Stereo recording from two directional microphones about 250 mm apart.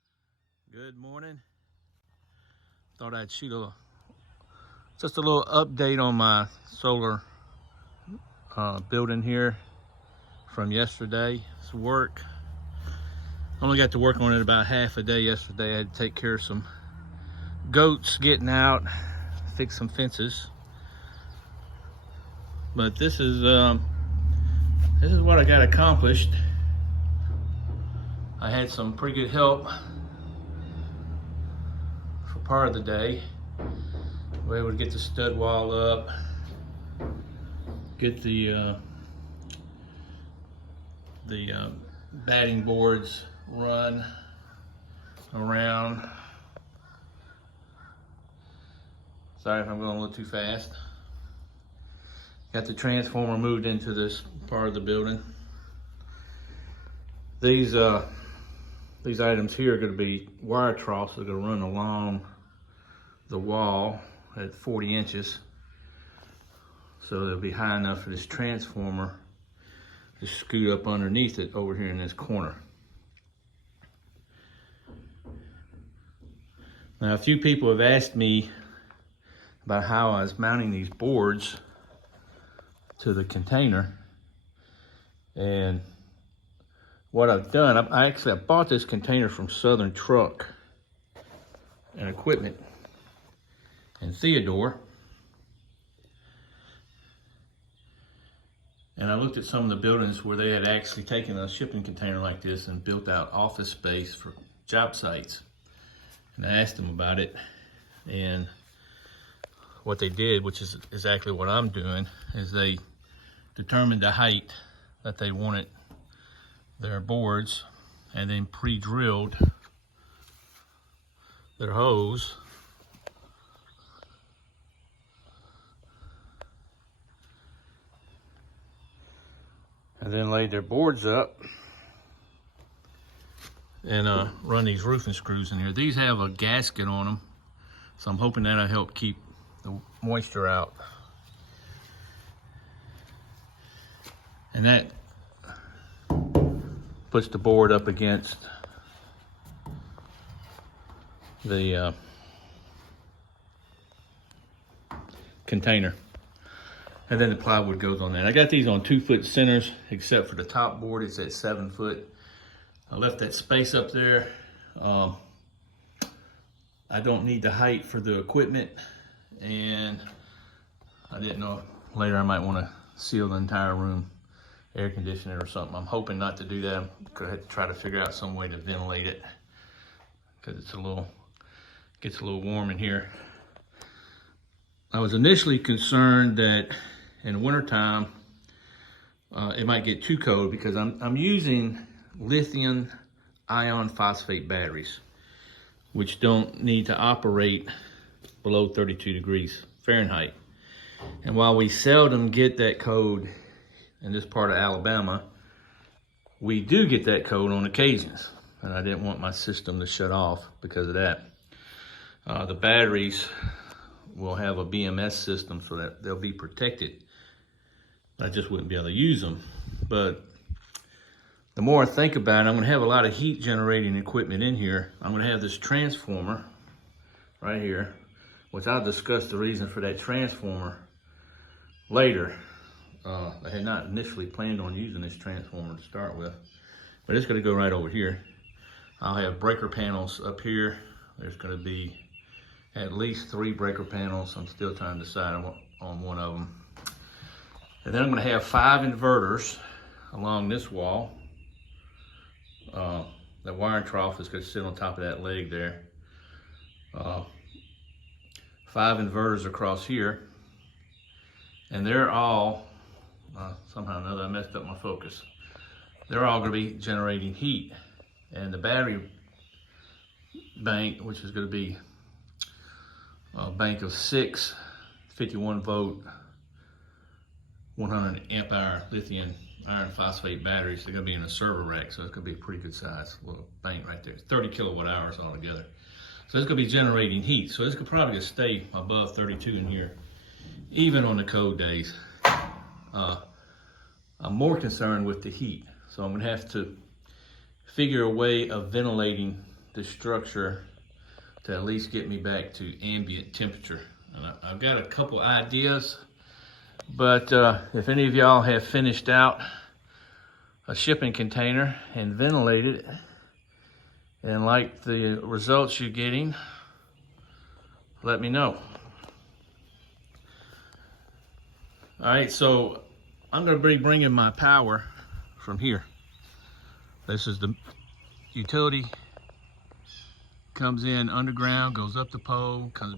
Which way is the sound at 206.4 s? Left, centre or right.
Centre.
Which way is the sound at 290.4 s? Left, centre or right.
Right.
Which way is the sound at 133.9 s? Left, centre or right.
Right.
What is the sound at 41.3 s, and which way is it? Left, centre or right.
Speech, right.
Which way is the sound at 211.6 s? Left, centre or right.
Centre.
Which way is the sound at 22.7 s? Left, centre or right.
Right.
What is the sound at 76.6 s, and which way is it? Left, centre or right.
Speech, right.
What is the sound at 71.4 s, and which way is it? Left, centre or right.
Speech, centre.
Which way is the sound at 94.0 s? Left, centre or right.
Centre.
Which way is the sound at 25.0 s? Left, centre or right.
Right.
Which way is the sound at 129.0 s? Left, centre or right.
Centre.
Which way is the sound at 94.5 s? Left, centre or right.
Centre.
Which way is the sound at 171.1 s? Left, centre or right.
Centre.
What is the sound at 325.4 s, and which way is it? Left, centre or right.
Speech, centre.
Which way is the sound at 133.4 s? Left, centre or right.
Centre.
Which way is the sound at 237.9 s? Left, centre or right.
Right.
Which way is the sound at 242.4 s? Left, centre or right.
Centre.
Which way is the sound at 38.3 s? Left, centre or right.
Right.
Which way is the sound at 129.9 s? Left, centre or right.
Centre.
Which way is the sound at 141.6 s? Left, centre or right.
Right.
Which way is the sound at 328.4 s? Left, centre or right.
Centre.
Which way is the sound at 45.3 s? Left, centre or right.
Centre.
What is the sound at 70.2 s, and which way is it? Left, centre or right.
Speech, centre.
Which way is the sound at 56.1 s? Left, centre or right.
Centre.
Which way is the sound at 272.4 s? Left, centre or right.
Centre.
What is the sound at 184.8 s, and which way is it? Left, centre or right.
Speech, centre.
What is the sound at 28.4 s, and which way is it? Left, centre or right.
Speech, right.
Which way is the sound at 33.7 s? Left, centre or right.
Centre.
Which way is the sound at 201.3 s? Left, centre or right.
Centre.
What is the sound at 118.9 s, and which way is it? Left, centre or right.
Speech, centre.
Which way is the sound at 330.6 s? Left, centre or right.
Centre.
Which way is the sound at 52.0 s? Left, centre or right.
Centre.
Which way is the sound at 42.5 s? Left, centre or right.
Right.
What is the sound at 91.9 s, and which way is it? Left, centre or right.
Speech, centre.